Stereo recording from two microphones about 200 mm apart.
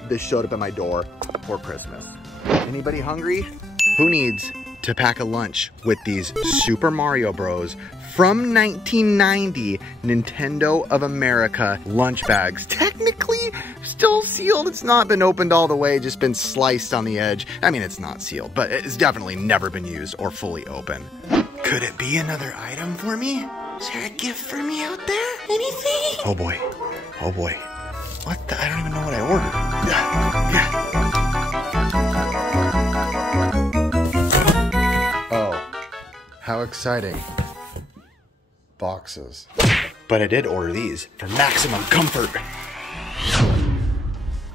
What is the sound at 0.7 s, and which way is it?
Speech, 30° left (ahead or behind).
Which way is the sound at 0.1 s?
15° left (ahead or behind).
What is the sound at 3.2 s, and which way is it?
Speech, centre (ahead or behind).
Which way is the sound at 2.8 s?
15° left (ahead or behind).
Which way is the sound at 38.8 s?
Centre (ahead or behind).